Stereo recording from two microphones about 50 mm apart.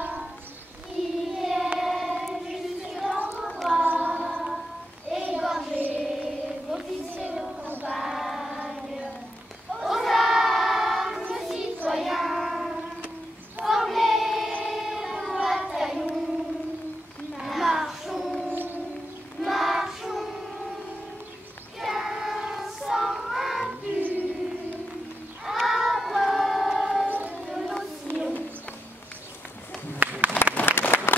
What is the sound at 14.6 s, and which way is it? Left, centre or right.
Music, centre.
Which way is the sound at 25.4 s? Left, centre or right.
Centre.